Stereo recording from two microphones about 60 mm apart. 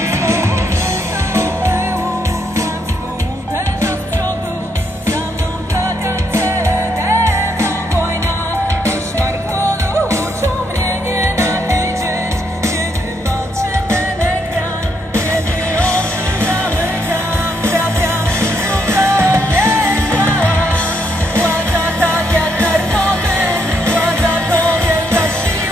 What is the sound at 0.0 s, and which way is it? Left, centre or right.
Music, right.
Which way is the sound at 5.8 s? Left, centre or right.
Right.